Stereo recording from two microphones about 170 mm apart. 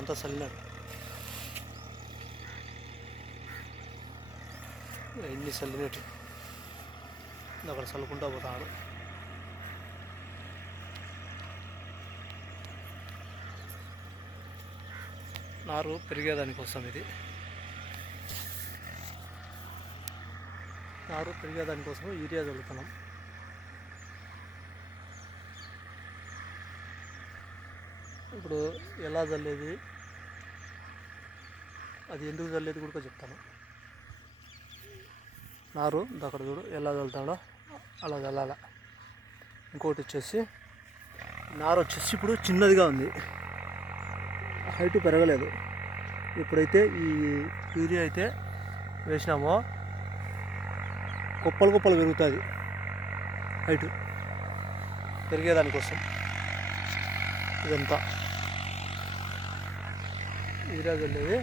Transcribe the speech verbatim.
అంతా చల్లారు. ఎన్ని చల్లినట్టు అక్కడ చల్లుకుంటా పోతాడు. నారు పెరిగేదానికోసం ఇది నారు పెరిగేదానికోసం యూరియా చల్లుతున్నాం. ఇప్పుడు ఎలా చల్లేది, అది ఎందుకు చల్లేది కూడా చెప్తాను. నారు అక్కడ చూడు ఎలా చల్లుతాడో అలా చల్లాల. ఇంకోటి వచ్చేసి నారు వచ్చేసి ఇప్పుడు చిన్నదిగా ఉంది, హైట్ పెరగలేదు. ఇప్పుడైతే ఈ యూరియా అయితే వేసినామో కుప్పలు కుప్పలు పెరుగుతుంది హైట్ పెరిగేదానికోసం. ఇదంతా యూరియా చల్లేది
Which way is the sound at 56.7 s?
15° right (ahead or behind).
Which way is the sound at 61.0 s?
65° right (ahead or behind).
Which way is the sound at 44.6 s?
15° right (ahead or behind).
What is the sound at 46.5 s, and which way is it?
Speech, 25° right (ahead or behind).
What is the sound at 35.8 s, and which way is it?
Speech, 25° right (ahead or behind).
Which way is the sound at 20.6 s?
Centre (ahead or behind).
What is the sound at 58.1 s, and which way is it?
Vehicle, 30° left (ahead or behind).